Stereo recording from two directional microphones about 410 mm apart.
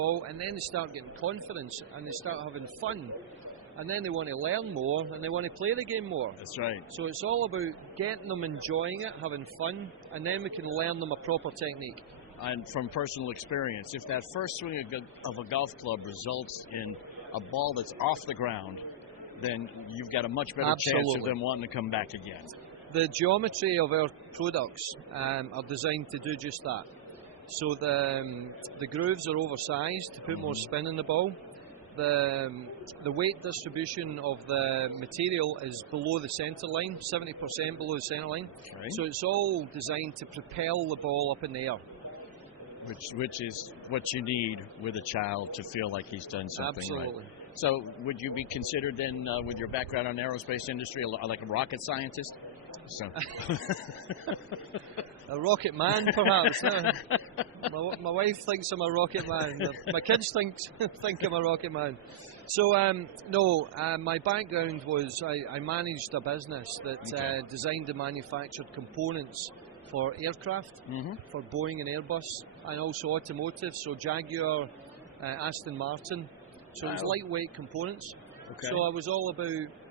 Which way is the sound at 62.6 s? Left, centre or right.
Right.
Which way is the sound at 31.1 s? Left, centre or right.
Right.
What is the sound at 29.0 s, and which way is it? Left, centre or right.
Speech, right.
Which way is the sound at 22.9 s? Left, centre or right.
Right.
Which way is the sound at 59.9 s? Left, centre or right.
Right.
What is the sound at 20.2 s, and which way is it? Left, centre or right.
Speech, left.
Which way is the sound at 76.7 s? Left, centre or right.
Right.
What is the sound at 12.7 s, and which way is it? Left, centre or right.
Speech, left.